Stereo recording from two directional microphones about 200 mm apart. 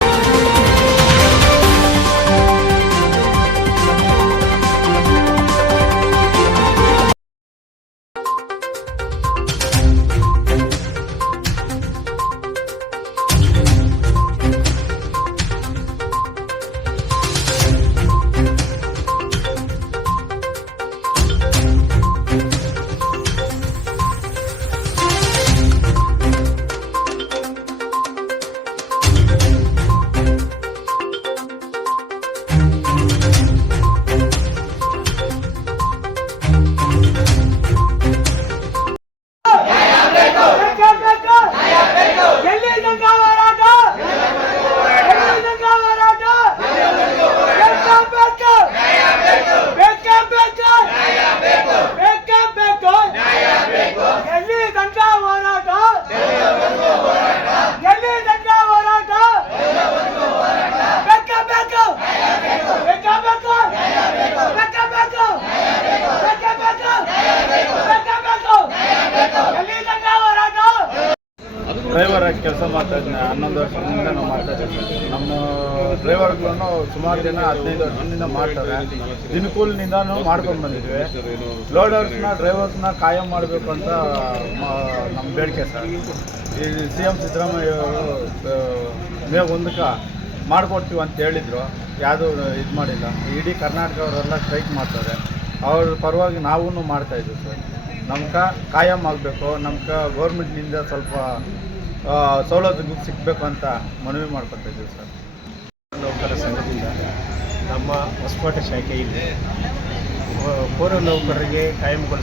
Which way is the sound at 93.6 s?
20° right (ahead or behind).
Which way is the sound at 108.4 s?
20° right (ahead or behind).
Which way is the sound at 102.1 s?
20° right (ahead or behind).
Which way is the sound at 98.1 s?
15° right (ahead or behind).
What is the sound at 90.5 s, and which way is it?
Speech, 20° right (ahead or behind).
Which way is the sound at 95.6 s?
20° right (ahead or behind).